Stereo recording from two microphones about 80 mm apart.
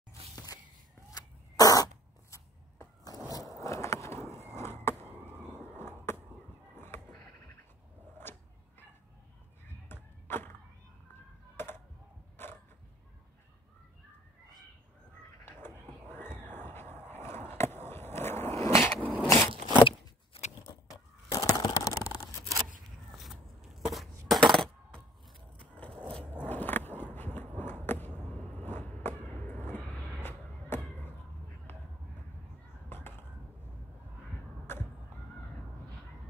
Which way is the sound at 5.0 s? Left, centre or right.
Right.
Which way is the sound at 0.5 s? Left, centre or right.
Left.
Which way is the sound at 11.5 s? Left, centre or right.
Left.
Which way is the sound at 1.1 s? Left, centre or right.
Left.